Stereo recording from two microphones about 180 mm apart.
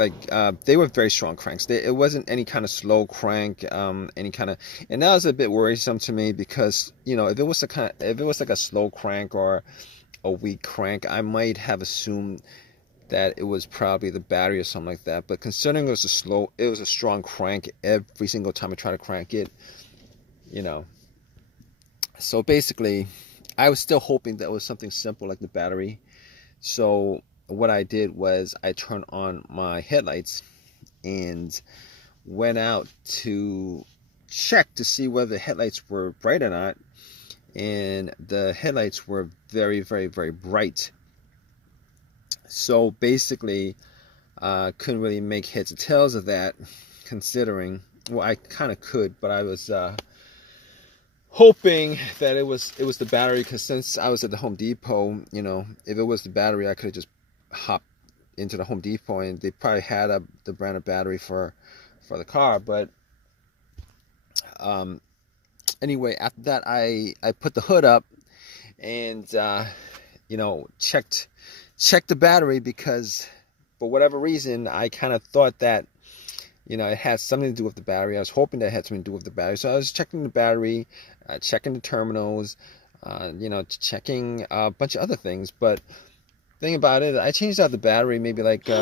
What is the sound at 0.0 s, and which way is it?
Speech, 55° left (ahead or behind).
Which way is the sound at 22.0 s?
55° left (ahead or behind).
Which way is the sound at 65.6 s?
60° left (ahead or behind).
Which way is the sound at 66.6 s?
55° left (ahead or behind).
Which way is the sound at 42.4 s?
55° left (ahead or behind).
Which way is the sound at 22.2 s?
55° left (ahead or behind).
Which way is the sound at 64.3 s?
55° left (ahead or behind).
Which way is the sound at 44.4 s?
60° left (ahead or behind).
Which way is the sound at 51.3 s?
40° left (ahead or behind).